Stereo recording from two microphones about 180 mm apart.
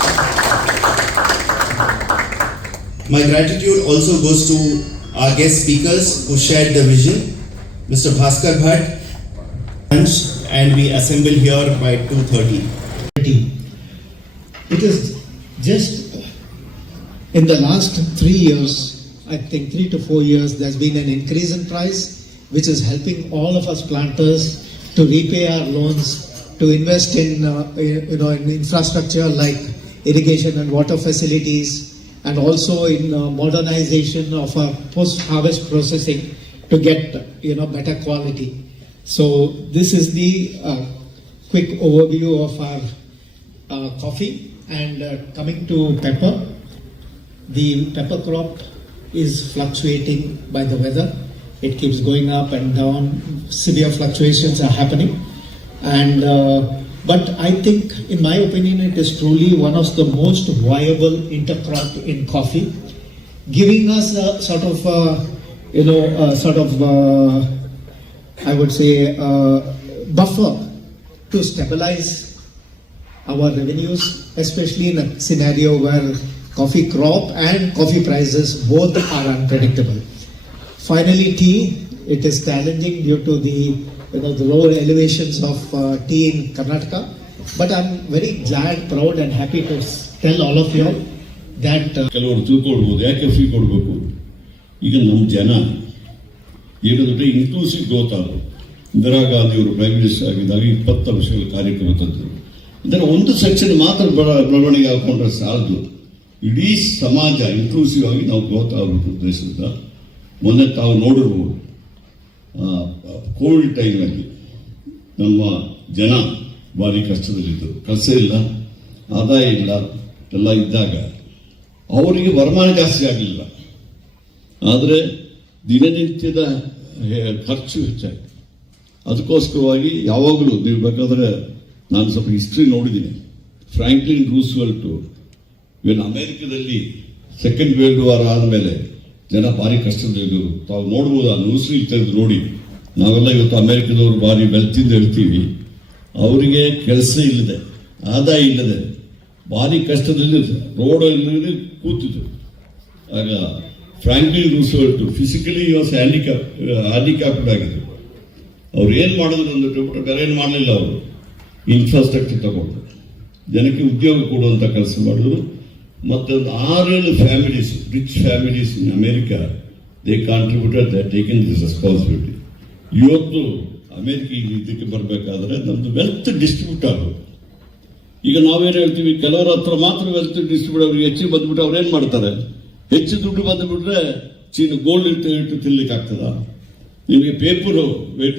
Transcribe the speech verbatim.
My gratitude also goes to our guest speakers who shared the vision, Mister Bhaskar Bhatt, and we assemble here by two thirty. It is just in the last three years, I think three to four years, there's been an increase in price, which is helping all of us planters to repay our loans, to invest in, uh, you know, in infrastructure like irrigation and water facilities, and also in uh, modernization of our post-harvest processing to get, you know, better quality. So this is the uh, quick overview of our uh, coffee. And uh, coming to pepper, the pepper crop is fluctuating by the weather. It keeps going up and down. Severe fluctuations are happening. And uh, but I think, in my opinion, it is truly one of the most viable intercrop in coffee, giving us a sort of, uh, you know, a sort of, uh, I would say, uh, buffer to stabilize our revenues, especially in a scenario where coffee crop and coffee prices both are unpredictable. Finally, tea, it is challenging due to the you know the lower elevations of uh, tea in Karnataka. But I'm very glad, proud and happy to tell all of you that ಕೆಲವರು ತಿಳ್ಕೊಳ್ಬಹುದು ಯಾಕೆ free ಕೊಡಬೇಕು. ಈಗ ನಮ್ಮ ಜನ ಹೇಳಿದ್ರೆ inclusive growth ಆಗಬೇಕು. ಇಂದಿರಾ ಗಾಂಧಿ ಅವರು prime minister ಆಗಿದ್ದಾಗ ಇಪ್ಪತ್ತು ವರ್ಷಗಳ ಕಾರ್ಯಕ್ರಮ ತಂದರು. ಇದರ ಒಂದು ಸೆಕ್ಷನ್ ಮಾತ್ರ ಬೆಳವಣಿಗೆ ಹಾಕೊಂಡ್ರೆ ಸಾಲದು. ಇಡೀ ಸಮಾಜ ಇನ್ಕ್ಲೂಸಿವ್ ಆಗಿ ನಾವು ಗ್ರೋತ್ ಆಗಬೇಕು ದೇಶದ. ಮೊನ್ನೆ ತಾವು ನೋಡಿರ್ಬೋದು, ಕೋವಿಡ್ ಟೈಮಲ್ಲಿ ನಮ್ಮ ಜನ ಭಾರಿ ಕಷ್ಟದಲ್ಲಿದ್ದರು. ಕೆಲಸ ಇಲ್ಲ, ಆದಾಯ ಇಲ್ಲ, ಎಲ್ಲ ಇದ್ದಾಗ ಅವರಿಗೆ ವರಮಾನ ಜಾಸ್ತಿ ಆಗಲಿಲ್ಲ, ಆದರೆ ದಿನನಿತ್ಯದ ಖರ್ಚು ಹೆಚ್ಚಾಯಿತು. ಅದಕ್ಕೋಸ್ಕರವಾಗಿ ಯಾವಾಗಲೂ ನೀವು ಬೇಕಾದರೆ ನಾನು ಸ್ವಲ್ಪ ಹಿಸ್ಟ್ರಿ ನೋಡಿದ್ದೀನಿ. ಫ್ರಾಂಕ್ಲಿನ್ ರೂಸ್ವೆಲ್ಟು ಇವನು ಅಮೆರಿಕದಲ್ಲಿ ಸೆಕೆಂಡ್ ವರ್ಲ್ಡ್ ವಾರ್ ಆದಮೇಲೆ ಜನ ಭಾರಿ ಕಷ್ಟದಲ್ಲಿದ್ದರು. ತಾವು ನೋಡ್ಬೋದು, ಆ ನ್ಯೂಸ್ರಿ ತೆಗೆದು ನೋಡಿ. ನಾವೆಲ್ಲ ಇವತ್ತು ಅಮೆರಿಕದವರು ಭಾರಿ ವೆಲ್ತಿಂದ ಇರ್ತೀವಿ. ಅವರಿಗೆ ಕೆಲಸ ಇಲ್ಲದೆ, ಆದಾಯ ಇಲ್ಲದೆ, ಭಾರಿ ಕಷ್ಟದಲ್ಲಿ ರೋಡಲ್ಲಿ ಕೂತಿದ್ರು. ಆಗ Franklin Roosevelt physically was handicap handicapped ಆಗಿದ್ರು. ಅವ್ರು ಏನು ಮಾಡಿದ್ರು ಅಂದ್ರೆ ಬೇರೆ ಏನು ಮಾಡಲಿಲ್ಲ. ಅವರು ಇನ್ಫ್ರಾಸ್ಟ್ರಕ್ಚರ್ ತಗೊಂಡ್ರು, ಜನಕ್ಕೆ ಉದ್ಯೋಗ ಕೊಡುವಂಥ ಕೆಲಸ ಮಾಡಿದ್ರು. ಮತ್ತು ಒಂದು ಆರೇಳು families, rich families in America, they contributed, they taken this responsibility. ಇವತ್ತು ಅಮೇರಿಕ ಇದಕ್ಕೆ ಬರಬೇಕಾದ್ರೆ ನಮ್ಮದು ವೆಲ್ತ್ ಡಿಸ್ಟ್ರಿಬ್ಯೂಟ್ ಆಗೋದು. ಈಗ ನಾವೇನು ಹೇಳ್ತೀವಿ, ಕೆಲವರ ಹತ್ರ ಮಾತ್ರ ವೆಲ್ತ್ ಡಿಸ್ಟ್ರಿಬ್ಯೂಟ್, ಅವ್ರಿಗೆ ಹೆಚ್ಚು ಬಂದುಬಿಟ್ಟು ಅವ್ರು ಏನು ಮಾಡ್ತಾರೆ, ಹೆಚ್ಚು ದುಡ್ಡು ಬಂದುಬಿಟ್ರೆ ಚೀನ ಗೋಲ್ಡ್ ಇಟ್ಟು ಇಟ್ಟು ತಿನ್ಲಿಕ್ಕೆ ಆಗ್ತದ. ನಿಮಗೆ ಪೇಪರು ವೇಟ್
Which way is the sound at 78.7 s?
20° right (ahead or behind).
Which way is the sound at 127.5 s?
30° right (ahead or behind).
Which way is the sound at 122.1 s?
45° right (ahead or behind).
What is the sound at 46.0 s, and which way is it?
A man's voice, 40° right (ahead or behind).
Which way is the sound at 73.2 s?
15° right (ahead or behind).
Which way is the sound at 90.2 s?
40° right (ahead or behind).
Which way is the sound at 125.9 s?
30° right (ahead or behind).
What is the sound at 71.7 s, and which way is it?
A man's voice, 15° right (ahead or behind).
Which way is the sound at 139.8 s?
45° right (ahead or behind).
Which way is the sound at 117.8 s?
45° right (ahead or behind).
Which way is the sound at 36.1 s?
35° right (ahead or behind).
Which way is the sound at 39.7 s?
25° right (ahead or behind).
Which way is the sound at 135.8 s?
35° right (ahead or behind).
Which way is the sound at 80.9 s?
20° right (ahead or behind).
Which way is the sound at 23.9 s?
25° right (ahead or behind).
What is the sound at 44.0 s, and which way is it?
A man's voice, 40° right (ahead or behind).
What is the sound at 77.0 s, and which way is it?
A man's voice, 20° right (ahead or behind).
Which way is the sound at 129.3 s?
20° right (ahead or behind).